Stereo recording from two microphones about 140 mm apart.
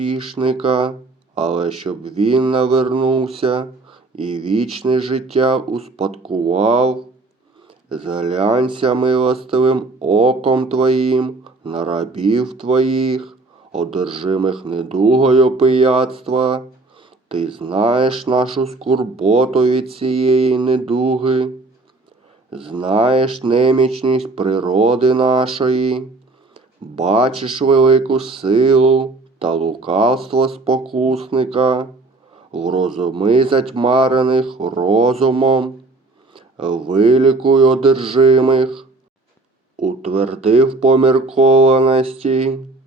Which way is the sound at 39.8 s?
50° right (ahead or behind).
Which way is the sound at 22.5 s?
40° right (ahead or behind).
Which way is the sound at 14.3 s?
40° right (ahead or behind).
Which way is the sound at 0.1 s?
40° right (ahead or behind).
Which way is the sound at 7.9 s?
40° right (ahead or behind).